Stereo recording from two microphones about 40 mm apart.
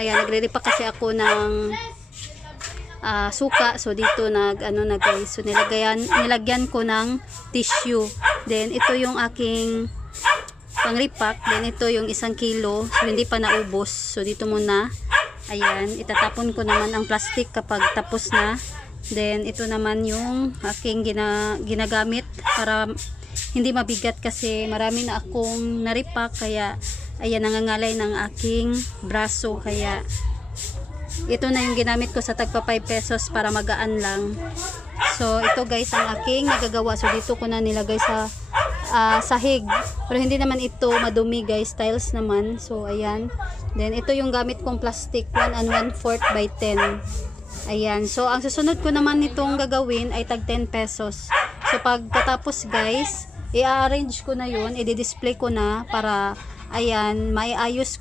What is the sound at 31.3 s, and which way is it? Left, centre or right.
Speech, centre.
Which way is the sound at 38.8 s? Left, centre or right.
Centre.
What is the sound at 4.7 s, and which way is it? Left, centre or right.
Speech, centre.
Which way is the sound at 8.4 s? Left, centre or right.
Centre.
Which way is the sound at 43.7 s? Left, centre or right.
Centre.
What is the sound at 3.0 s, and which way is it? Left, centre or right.
Speech, centre.